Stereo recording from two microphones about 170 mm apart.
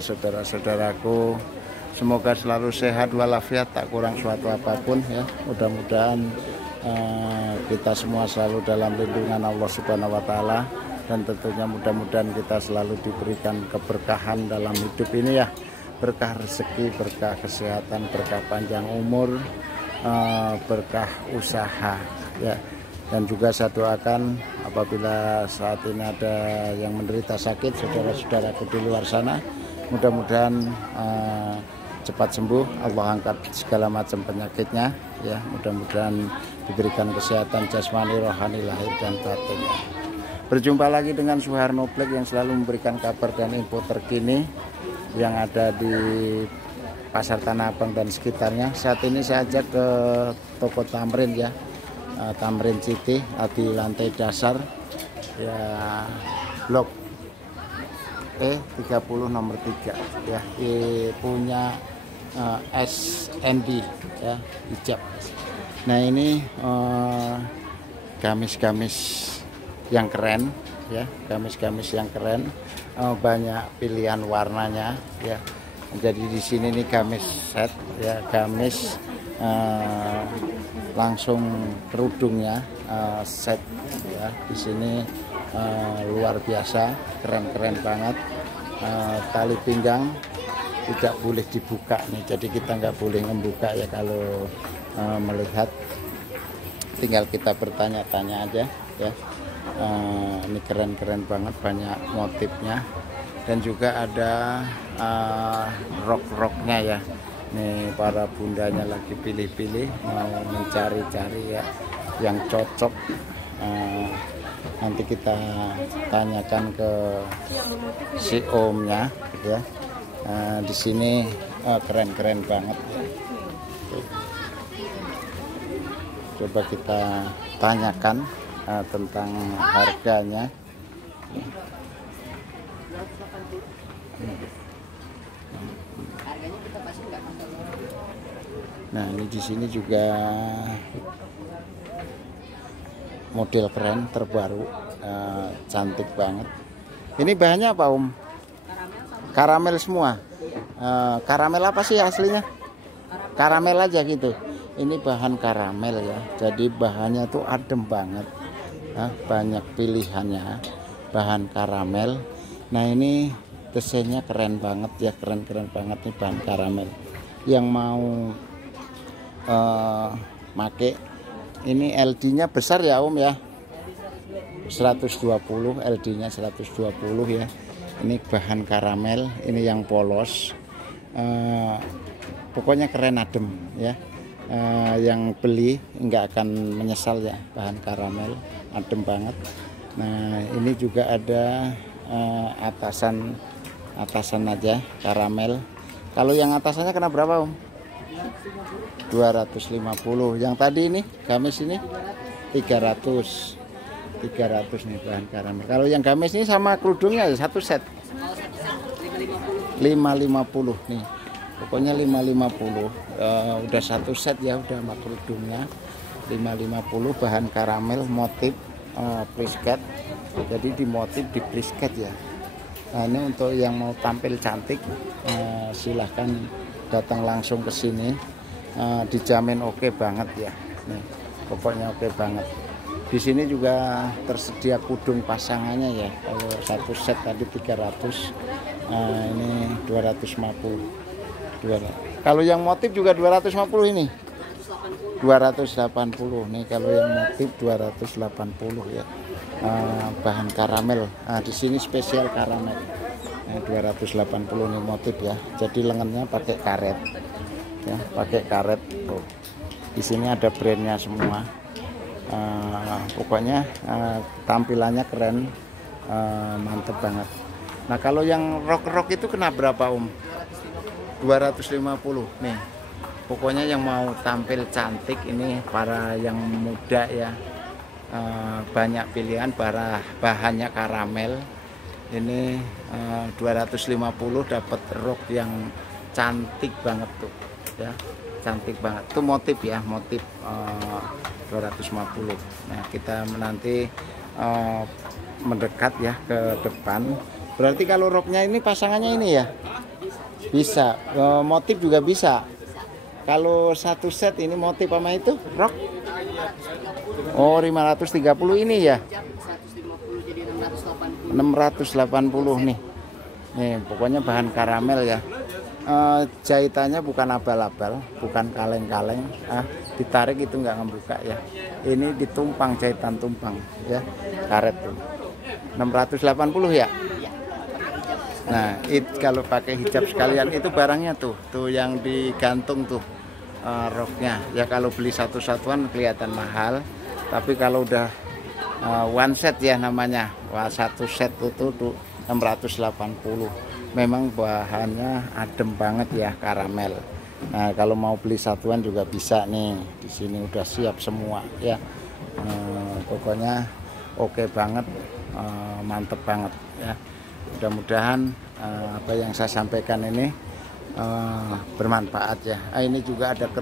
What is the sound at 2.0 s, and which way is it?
A man's voice, 10° right (ahead or behind).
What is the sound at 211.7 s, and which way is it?
Speech, 30° right (ahead or behind).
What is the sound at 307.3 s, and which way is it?
Speech, centre (ahead or behind).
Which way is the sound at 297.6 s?
40° right (ahead or behind).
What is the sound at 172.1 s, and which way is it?
Speech, 20° right (ahead or behind).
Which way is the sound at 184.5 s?
60° right (ahead or behind).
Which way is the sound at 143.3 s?
30° right (ahead or behind).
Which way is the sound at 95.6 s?
20° right (ahead or behind).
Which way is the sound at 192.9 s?
20° right (ahead or behind).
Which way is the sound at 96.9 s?
25° right (ahead or behind).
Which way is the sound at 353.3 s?
20° right (ahead or behind).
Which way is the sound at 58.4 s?
20° right (ahead or behind).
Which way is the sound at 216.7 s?
25° right (ahead or behind).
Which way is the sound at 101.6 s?
10° right (ahead or behind).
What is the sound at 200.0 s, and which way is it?
A man's voice, 20° right (ahead or behind).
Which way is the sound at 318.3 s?
15° right (ahead or behind).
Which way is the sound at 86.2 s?
30° right (ahead or behind).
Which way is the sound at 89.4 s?
20° right (ahead or behind).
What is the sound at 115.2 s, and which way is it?
Speech, 35° right (ahead or behind).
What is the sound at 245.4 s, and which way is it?
Speech, 25° right (ahead or behind).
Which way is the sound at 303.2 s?
40° right (ahead or behind).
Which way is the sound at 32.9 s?
20° right (ahead or behind).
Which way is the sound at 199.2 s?
25° right (ahead or behind).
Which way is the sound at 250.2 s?
30° right (ahead or behind).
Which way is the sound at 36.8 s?
25° right (ahead or behind).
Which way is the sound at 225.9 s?
35° right (ahead or behind).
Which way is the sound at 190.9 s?
40° right (ahead or behind).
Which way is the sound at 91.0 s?
20° right (ahead or behind).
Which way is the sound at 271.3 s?
Centre (ahead or behind).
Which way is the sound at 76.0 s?
5° right (ahead or behind).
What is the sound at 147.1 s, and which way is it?
A man's voice, 45° right (ahead or behind).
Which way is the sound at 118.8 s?
15° right (ahead or behind).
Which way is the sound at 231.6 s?
15° right (ahead or behind).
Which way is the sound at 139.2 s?
40° right (ahead or behind).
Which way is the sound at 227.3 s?
25° right (ahead or behind).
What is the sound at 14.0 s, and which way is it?
A man's voice, 15° right (ahead or behind).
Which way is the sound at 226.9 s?
25° right (ahead or behind).